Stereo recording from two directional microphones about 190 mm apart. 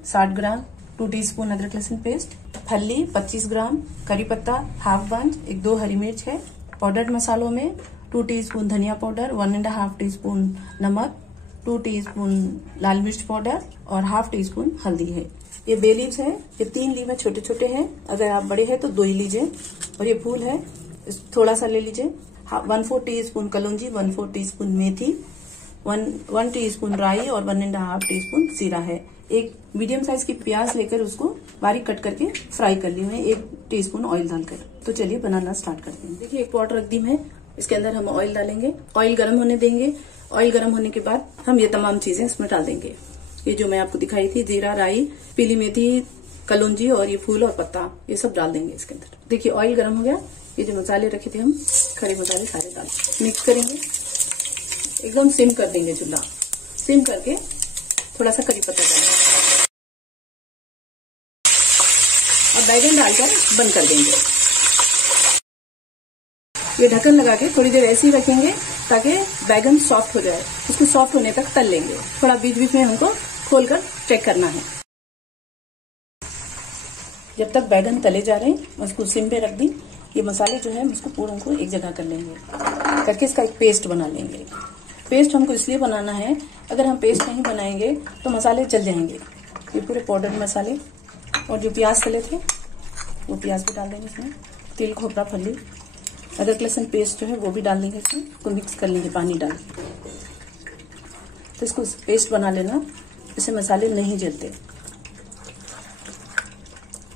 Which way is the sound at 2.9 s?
15° left (ahead or behind).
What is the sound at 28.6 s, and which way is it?
A woman's voice, 15° left (ahead or behind).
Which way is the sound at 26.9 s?
Centre (ahead or behind).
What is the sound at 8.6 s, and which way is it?
Speech, 15° left (ahead or behind).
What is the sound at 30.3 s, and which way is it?
A woman's voice, 15° left (ahead or behind).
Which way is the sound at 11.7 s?
15° left (ahead or behind).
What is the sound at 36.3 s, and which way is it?
A woman's voice, 60° left (ahead or behind).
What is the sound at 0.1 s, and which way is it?
A woman's voice, 15° left (ahead or behind).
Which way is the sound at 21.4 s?
15° left (ahead or behind).